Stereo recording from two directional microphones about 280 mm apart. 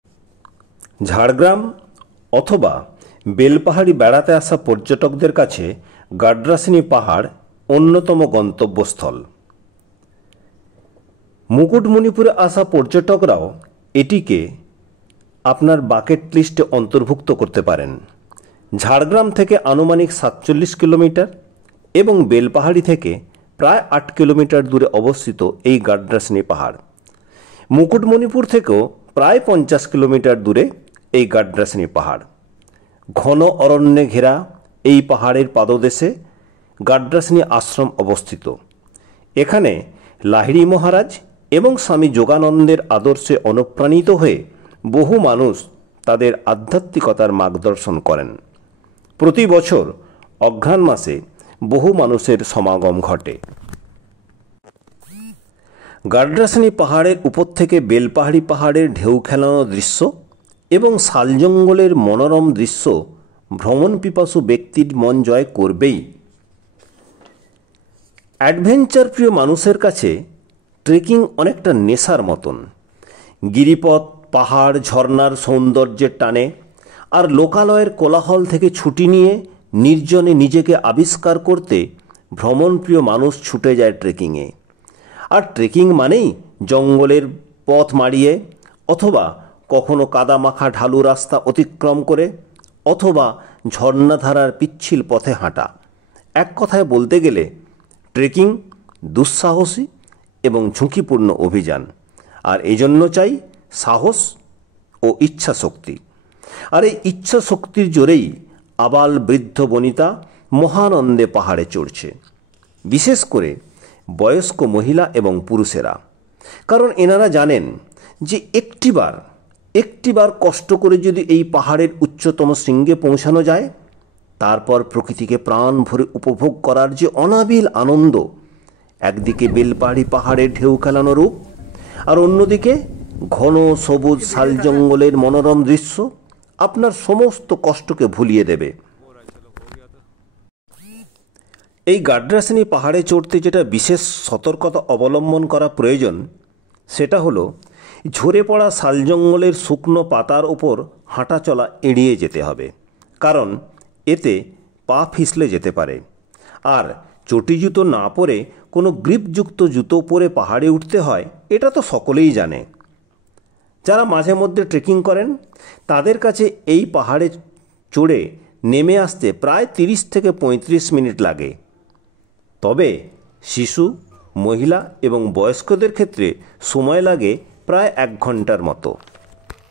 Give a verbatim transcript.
ঝাড়গ্রাম অথবা বেলপাহাড়ি বেড়াতে আসা পর্যটকদের কাছে গাড্রাসিনী পাহাড় অন্যতম গন্তব্যস্থল। মুকুটমণিপুরে আসা পর্যটকরাও এটিকে আপনার বাকেট লিস্টে অন্তর্ভুক্ত করতে পারেন। ঝাড়গ্রাম থেকে আনুমানিক সাতচল্লিশ কিলোমিটার এবং বেলপাহাড়ি থেকে প্রায় আট কিলোমিটার দূরে অবস্থিত এই গাড্রাসিনী পাহাড়। মুকুটমণিপুর থেকেও প্রায় পঞ্চাশ কিলোমিটার দূরে এই গাড্রাসিনী পাহাড়। ঘন অরণ্যে ঘেরা এই পাহাড়ের পাদদেশে গাড্রাসিনী আশ্রম অবস্থিত। এখানে লাহিড়ী মহারাজ এবং স্বামী যোগানন্দের আদর্শে অনুপ্রাণিত হয়ে বহু মানুষ তাদের আধ্যাত্মিকতার মার্গদর্শন করেন। প্রতি বছর অঘ্রাণ মাসে বহু মানুষের সমাগম ঘটে। গাড্রাসিনী পাহাড়ের উপর থেকে বেলপাহাড়ি পাহাড়ের ঢেউ খেলানো দৃশ্য এবং শাল জঙ্গলের মনোরম দৃশ্য ভ্রমণ পিপাসু ব্যক্তির মন জয় করবেই। অ্যাডভেঞ্চার প্রিয় মানুষের কাছে ট্রেকিং অনেকটা নেশার মতন। গিরিপথ, পাহাড়, ঝর্নার সৌন্দর্যের টানে আর লোকালয়ের কোলাহল থেকে ছুটি নিয়ে নির্জনে নিজেকে আবিষ্কার করতে ভ্রমণপ্রিয় মানুষ ছুটে যায় ট্রেকিংয়ে। আর ট্রেকিং মানেই জঙ্গলের পথ মাড়িয়ে অথবা কখনো কাদামাখা ঢালু রাস্তা অতিক্রম করে অথবা ঝর্ণাধারার পিচ্ছিল পথে হাঁটা। এক কথায় বলতে গেলে ট্রেকিং দুঃসাহসী এবং ঝুঁকিপূর্ণ অভিযান। আর এজন্য চাই সাহস ও ইচ্ছা শক্তি। আর এই ইচ্ছা শক্তির জোরেই আবাল বৃদ্ধ বনিতা মহানন্দে পাহাড়ে চড়ছে, বিশেষ করে বয়স্ক মহিলা এবং পুরুষেরা। কারণ এনারা জানেন যে একটিবার একটিবার কষ্ট করে যদি এই পাহাড়ের উচ্চতম শৃঙ্গে পৌঁছানো যায়, তারপর প্রকৃতিকে প্রাণ ভরে উপভোগ করার যে অনাবিল আনন্দ, একদিকে বেলপাহাড়ি পাহাড়ের ঢেউ খেলানো রূপ আর অন্যদিকে ঘন সবুজ শাল জঙ্গলের মনোরম দৃশ্য আপনার সমস্ত কষ্টকে ভুলিয়ে দেবে। এই গাড্রাসিনী পাহাড়ে চড়তে যেটা বিশেষ সতর্কতা অবলম্বন করা প্রয়োজন সেটা হলো ঝরে পড়া শাল জঙ্গলের শুকনো পাতার ওপর হাঁটা চলা এড়িয়ে যেতে হবে, কারণ এতে পা ফিসলে যেতে পারে। আর চটি জুতো না পরে কোনো গ্রিপযুক্ত জুতো পরে পাহাড়ে উঠতে হয়, এটা তো সকলেই জানে। যারা মাঝে মধ্যে ট্রেকিং করেন তাদের কাছে এই পাহাড়ে চড়ে নেমে আসতে প্রায় তিরিশ থেকে পঁয়ত্রিশ মিনিট লাগে। তবে শিশু, মহিলা এবং বয়স্কদের ক্ষেত্রে সময় লাগে প্রায় এক ঘন্টার মতো।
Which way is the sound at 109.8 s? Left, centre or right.
Right.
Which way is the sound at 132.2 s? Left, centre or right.
Right.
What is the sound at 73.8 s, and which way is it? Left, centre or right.
A man's voice, right.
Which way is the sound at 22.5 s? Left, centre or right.
Right.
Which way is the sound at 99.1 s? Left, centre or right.
Right.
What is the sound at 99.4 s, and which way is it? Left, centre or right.
Speech, right.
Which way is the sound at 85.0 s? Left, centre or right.
Right.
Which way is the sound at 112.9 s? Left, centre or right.
Right.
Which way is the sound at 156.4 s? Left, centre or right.
Right.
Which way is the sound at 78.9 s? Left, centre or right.
Right.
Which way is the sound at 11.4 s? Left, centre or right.
Right.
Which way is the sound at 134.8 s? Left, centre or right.
Right.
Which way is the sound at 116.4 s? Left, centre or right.
Right.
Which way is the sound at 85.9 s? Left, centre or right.
Right.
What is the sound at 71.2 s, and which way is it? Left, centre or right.
A man's voice, right.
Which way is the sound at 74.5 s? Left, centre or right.
Right.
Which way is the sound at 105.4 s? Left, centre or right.
Right.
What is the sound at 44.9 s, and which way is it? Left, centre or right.
A man's voice, right.